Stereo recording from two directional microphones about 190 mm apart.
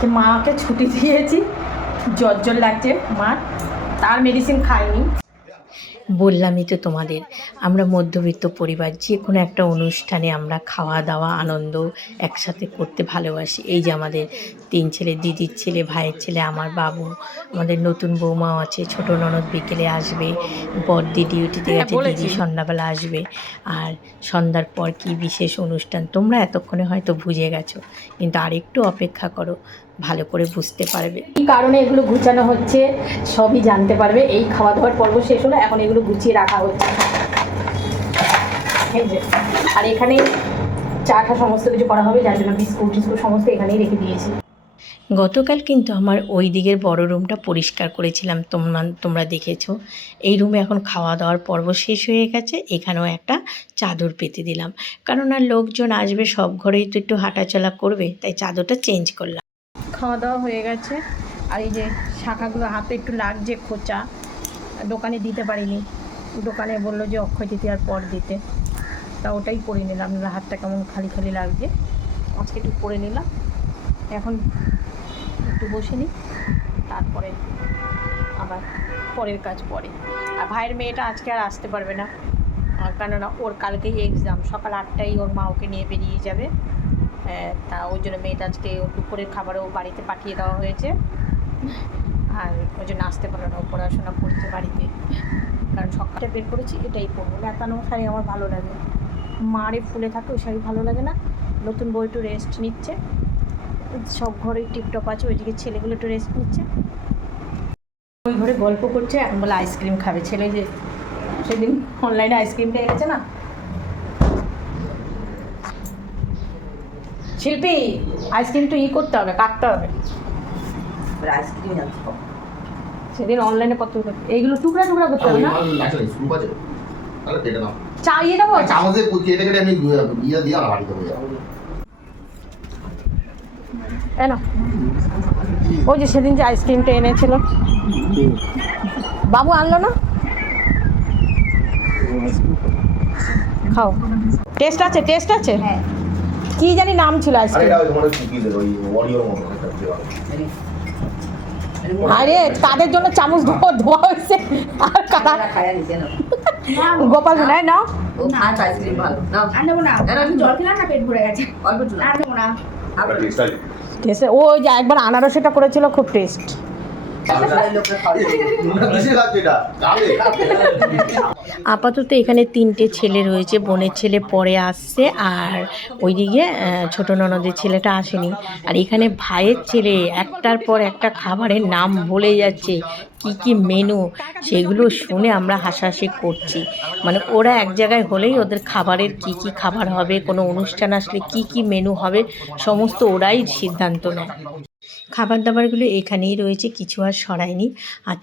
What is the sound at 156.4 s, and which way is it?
A woman's voice, 10° right (ahead or behind).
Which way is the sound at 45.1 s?
15° left (ahead or behind).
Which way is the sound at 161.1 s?
30° left (ahead or behind).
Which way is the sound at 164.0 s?
10° right (ahead or behind).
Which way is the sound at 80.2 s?
Centre (ahead or behind).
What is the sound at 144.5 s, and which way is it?
A woman's voice, 5° left (ahead or behind).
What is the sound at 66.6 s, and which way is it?
Speech, 5° left (ahead or behind).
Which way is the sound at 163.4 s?
25° right (ahead or behind).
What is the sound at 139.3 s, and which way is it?
Speech, 15° right (ahead or behind).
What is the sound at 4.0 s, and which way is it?
Speech, 10° left (ahead or behind).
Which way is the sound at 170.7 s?
15° left (ahead or behind).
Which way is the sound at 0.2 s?
15° left (ahead or behind).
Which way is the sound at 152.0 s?
15° right (ahead or behind).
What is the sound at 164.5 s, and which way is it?
A woman's voice, 25° right (ahead or behind).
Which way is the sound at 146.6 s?
15° right (ahead or behind).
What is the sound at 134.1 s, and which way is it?
A woman's voice, 5° right (ahead or behind).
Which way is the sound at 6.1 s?
15° left (ahead or behind).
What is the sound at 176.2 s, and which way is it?
Speech, 5° left (ahead or behind).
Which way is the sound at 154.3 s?
20° right (ahead or behind).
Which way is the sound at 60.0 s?
5° right (ahead or behind).